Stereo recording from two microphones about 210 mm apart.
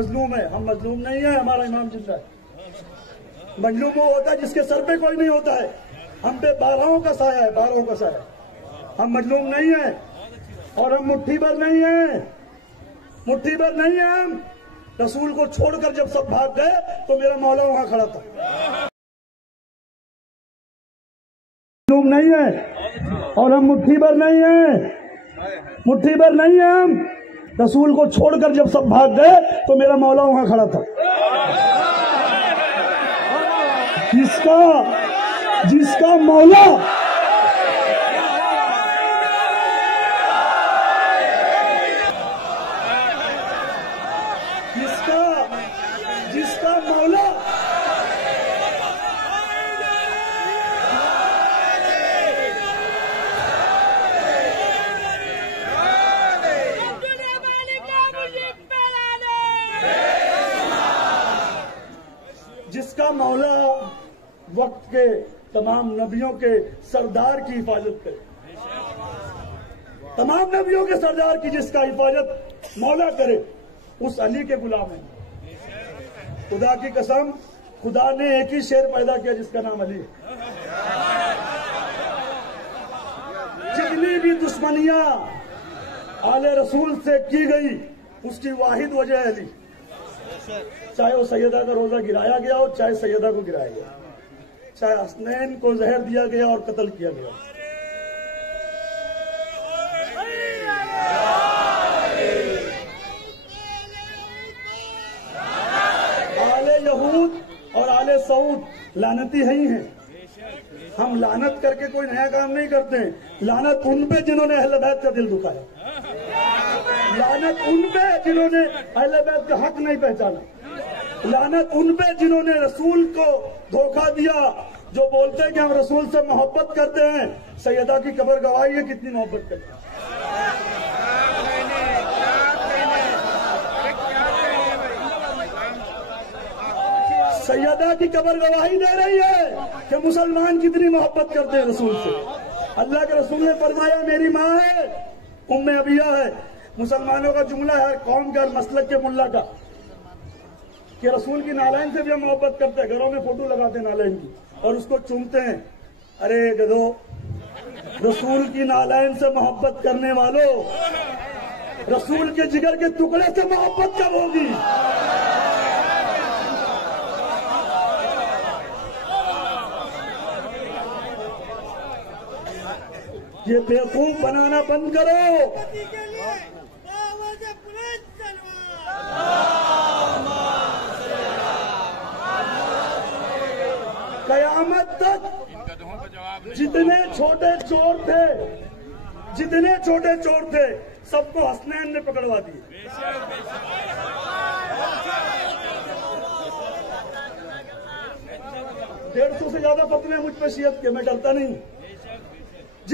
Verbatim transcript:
मजलूम है, हम मजलूम नहीं है, हमारा इमाम जिंदा है। मजलूम वो होता है जिसके सर पे कोई नहीं होता है, हम पे बारहों का साया है, बारहों का साया। हम मजलूम नहीं है और हम मुट्ठी भर नहीं है, मुट्ठी भर नहीं है। हम रसूल को छोड़कर जब सब भाग गए तो मेरा मौला वहां खड़ा था। मजलूम नहीं है और हम मुट्ठी भर नहीं है, मुट्ठी भर नहीं है। हम रसूल को छोड़कर जब सब भाग गए तो मेरा मौला वहां खड़ा था। जिसका जिसका मौला जिसका जिसका मौला जिसका मौला वक्त के तमाम नबियों के सरदार की हिफाजत करे, तमाम नबियों के सरदार की जिसका हिफाजत मौला करे, उस अली के गुलाम है। खुदा की कसम, खुदा ने एक ही शेर पैदा किया जिसका नाम अली है। जितनी भी दुश्मनियां आले रसूल से की गई उसकी वाहिद वजह है अली। चाहे वो सैयदा का रोजा गिराया गया हो, चाहे सैयदा को गिराया गया, चाहे हसनैन को जहर दिया गया और कत्ल किया गया। आले यहूद और आले सऊद लानती है ही हैं। हम लानत करके कोई नया काम नहीं करते हैं। लानत उन पे जिन्होंने अहले बैत का दिल दुखाया, लानत उन पे जिन्होंने अहले बैत का हक नहीं पहचाना, लानत उन पे जिन्होंने रसूल को धोखा दिया, जो बोलते हैं कि हम रसूल से मोहब्बत करते हैं। सैयदा की कब्र गवाही है कितनी मोहब्बत करते हैं। सैयदा की कब्र गवाही दे रही है कि मुसलमान कितनी मोहब्बत करते हैं रसूल से। अल्लाह के रसूल ने फरमाया मेरी माँ है, उम्मे अबिया है। मुसलमानों का जुमला है, कौम का, मसलक के मुल्ला का, कि रसूल की नालायन से भी हम मोहब्बत करते हैं। घरों में फोटो लगाते हैं नालायन की और उसको चूमते हैं। अरे गधो, रसूल की नालायन से मोहब्बत करने वालों, रसूल के जिगर के टुकड़े से मोहब्बत कब होगी? ये बेवकूफ बनाना बंद करो। कयामत तक जितने छोटे चोर थे, जितने छोटे चोर थे, सबको हसनैन ने पकड़वा दिए। डेढ़ सौ से ज्यादा फतवे मुझ पर शियत के, मैं डरता नहीं।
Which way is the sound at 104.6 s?
40° right (ahead or behind).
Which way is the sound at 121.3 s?
50° left (ahead or behind).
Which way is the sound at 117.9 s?
50° left (ahead or behind).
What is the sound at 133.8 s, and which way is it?
Chatter, 55° right (ahead or behind).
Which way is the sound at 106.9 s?
50° left (ahead or behind).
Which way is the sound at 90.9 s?
50° left (ahead or behind).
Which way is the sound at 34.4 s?
10° left (ahead or behind).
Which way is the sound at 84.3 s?
50° left (ahead or behind).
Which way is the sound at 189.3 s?
50° left (ahead or behind).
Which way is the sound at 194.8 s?
45° left (ahead or behind).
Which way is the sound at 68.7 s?
35° right (ahead or behind).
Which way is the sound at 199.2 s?
50° left (ahead or behind).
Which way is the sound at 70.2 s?
50° left (ahead or behind).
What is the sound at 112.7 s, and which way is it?
A man's voice, 50° left (ahead or behind).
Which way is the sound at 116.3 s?
35° right (ahead or behind).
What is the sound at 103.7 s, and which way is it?
Child singing, 40° right (ahead or behind).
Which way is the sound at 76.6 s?
50° left (ahead or behind).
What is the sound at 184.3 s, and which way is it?
A man's voice, 50° left (ahead or behind).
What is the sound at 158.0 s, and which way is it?
A man's voice, 50° left (ahead or behind).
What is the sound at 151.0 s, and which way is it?
A man's voice, 50° left (ahead or behind).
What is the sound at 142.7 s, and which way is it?
A man's voice, 50° left (ahead or behind).